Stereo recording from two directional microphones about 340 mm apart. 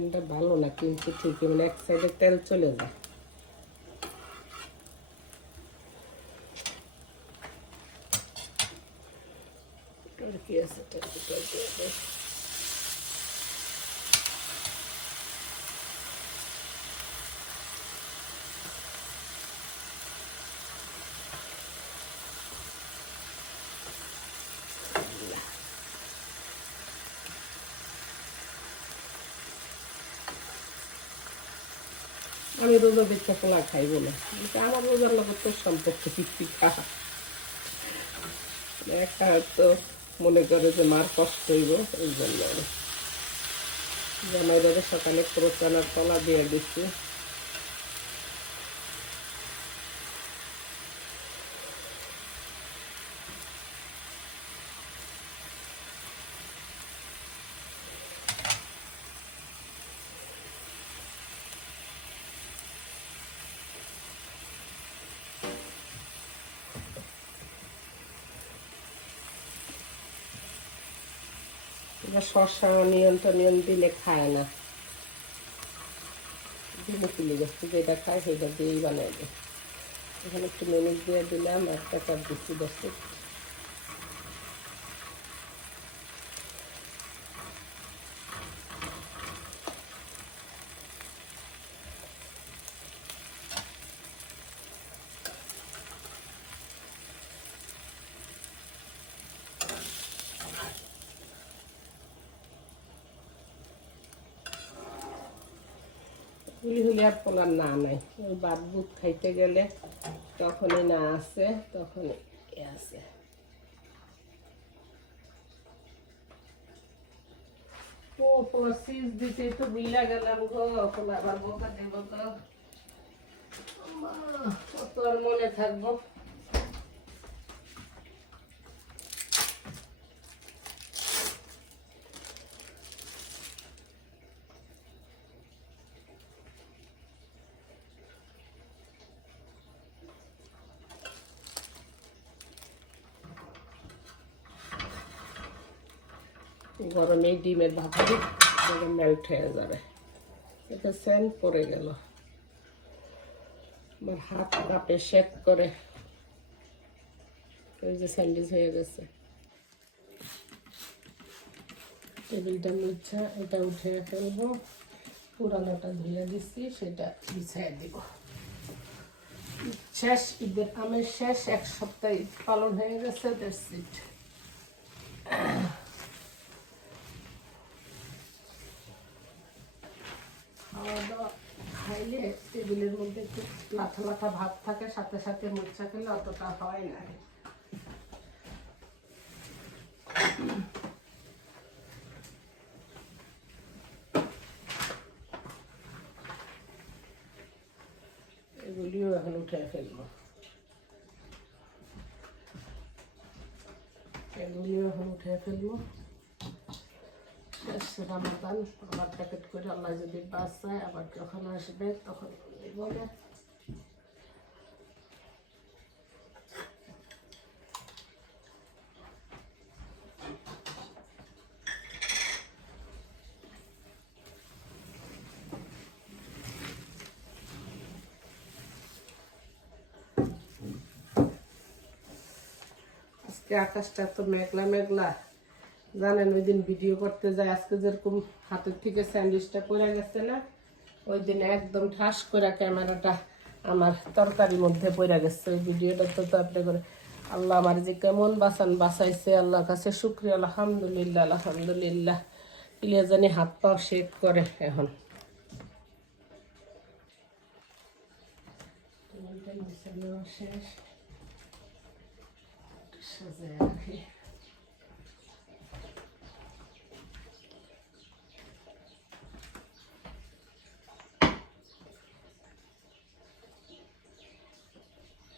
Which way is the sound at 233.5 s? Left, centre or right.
Centre.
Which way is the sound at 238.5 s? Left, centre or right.
Centre.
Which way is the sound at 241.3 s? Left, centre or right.
Centre.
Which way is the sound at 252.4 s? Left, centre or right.
Centre.